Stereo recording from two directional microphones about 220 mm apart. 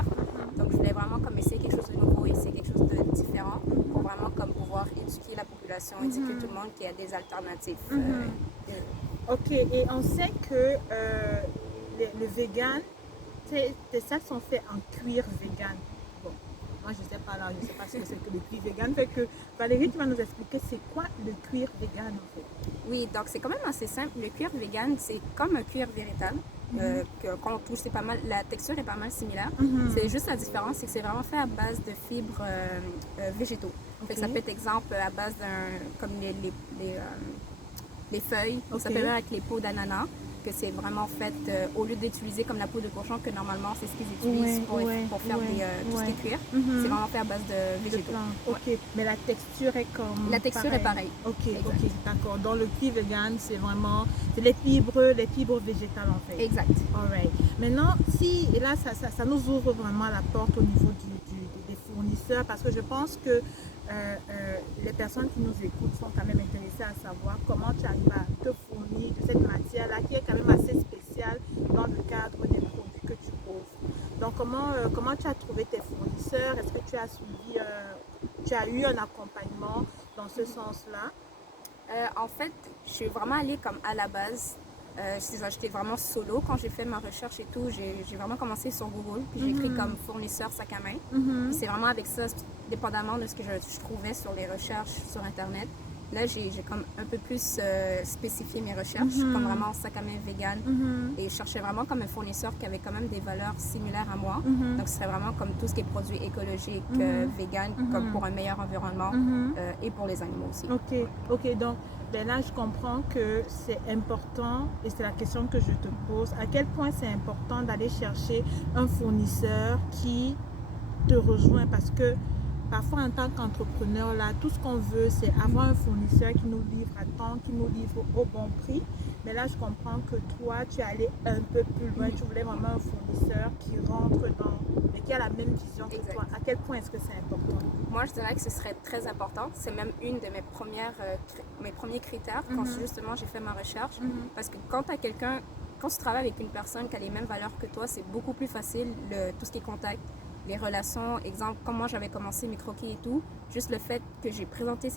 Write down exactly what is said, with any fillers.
Mm-hmm. Donc je voulais vraiment comme essayer quelque chose de nouveau, essayer quelque chose de différent pour vraiment comme pouvoir éduquer la population, mm-hmm. éduquer tout le monde qu'il y a des alternatives. Mm-hmm. euh, ok, et on sait que euh, le, le vegan, tes sacs sont faits en cuir vegan. Bon, moi je ne sais pas là, je ne sais pas ce que c'est que le cuir vegan. Fait que Valérie, tu vas nous expliquer c'est quoi le cuir vegan en fait. Oui, donc c'est quand même assez simple. Le cuir vegan, c'est comme un cuir véritable. Euh, que, qu'on touche, c'est pas mal, la texture est pas mal similaire. Mm-hmm. C'est juste la différence, c'est que c'est vraiment fait à base de fibres euh, euh, végétaux. Okay. Fait que ça peut être exemple à base d'un, comme les, les, les, euh, les feuilles, okay. Ça peut être avec les peaux d'ananas, que c'est vraiment fait, euh, au lieu d'utiliser comme la peau de cochon, que normalement c'est ce qu'ils utilisent ouais, pour, ouais, pour faire ouais, des, euh, tout ouais. ce qui est cuir. Mm-hmm. C'est vraiment fait à base de végétaux. De ok, ouais. Mais la texture est comme... La texture pareil. est pareille. Ok, exact. ok, d'accord. Dans le cuir vegan, c'est vraiment c'est les fibres, les fibres végétales en fait. Exact. Alright. Maintenant, si, et là, ça, ça, ça nous ouvre vraiment la porte au niveau du, du, des fournisseurs, parce que je pense que euh, euh, les personnes qui nous écoutent sont quand même intéressées à savoir comment tu arrives à te fournir de cette matière-là qui est quand même assez spéciale dans le cadre des produits que tu offres. Donc, comment, euh, comment tu as trouvé tes fournisseurs? Est-ce que tu as suivi, euh, tu as eu un accompagnement dans ce sens-là? Euh, en fait, je suis vraiment allée comme à la base. Euh, j'étais vraiment solo quand j'ai fait ma recherche et tout. J'ai vraiment commencé sur Google, puis j'ai mm-hmm. écrit comme fournisseur sac à main. Mm-hmm. C'est vraiment avec ça, dépendamment de ce que je, je trouvais sur les recherches sur Internet. Là, j'ai comme un peu plus euh, spécifié mes recherches, mm-hmm. comme vraiment sac à main vegan. Mm-hmm. Et je cherchais vraiment comme un fournisseur qui avait quand même des valeurs similaires à moi. Mm-hmm. Donc, ce serait vraiment comme tout ce qui est produits écologiques, mm-hmm. euh, vegan, mm-hmm. comme pour un meilleur environnement mm-hmm. euh, et pour les animaux aussi. Ok, ok. Donc, ben là, je comprends que c'est important, et c'est la question que je te pose, à quel point c'est important d'aller chercher un fournisseur qui te rejoint, parce que parfois, en tant qu'entrepreneur, là, tout ce qu'on veut, c'est avoir un fournisseur qui nous livre à temps, qui nous livre au bon prix. Mais là, je comprends que toi, tu es allé un peu plus loin. Tu voulais vraiment un fournisseur qui rentre dans, mais qui a la même vision que exact. Toi. À quel point est-ce que c'est important? Moi, je dirais que ce serait très important. C'est même une de mes premières, euh, mes premiers critères quand mm-hmm. justement j'ai fait ma recherche. Mm-hmm. Parce que quand tu as quelqu'un, quand tu travailles avec une personne qui a les mêmes valeurs que toi, c'est beaucoup plus facile, le, tout ce qui est contact. Les relations, exemple, comment j'avais commencé mes croquis et tout, juste le fait que j'ai présenté ces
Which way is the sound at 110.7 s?
15° right (ahead or behind).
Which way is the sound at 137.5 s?
15° left (ahead or behind).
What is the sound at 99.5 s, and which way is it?
Speech, 15° left (ahead or behind).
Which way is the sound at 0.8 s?
10° left (ahead or behind).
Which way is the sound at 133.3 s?
15° right (ahead or behind).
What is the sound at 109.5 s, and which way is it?
Speech, 15° left (ahead or behind).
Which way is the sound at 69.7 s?
15° right (ahead or behind).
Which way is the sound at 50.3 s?
15° left (ahead or behind).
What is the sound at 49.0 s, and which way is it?
Speech, 15° right (ahead or behind).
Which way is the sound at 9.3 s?
15° right (ahead or behind).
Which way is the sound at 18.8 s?
15° right (ahead or behind).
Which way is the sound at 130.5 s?
15° right (ahead or behind).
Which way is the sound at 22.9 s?
15° left (ahead or behind).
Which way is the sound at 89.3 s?
10° left (ahead or behind).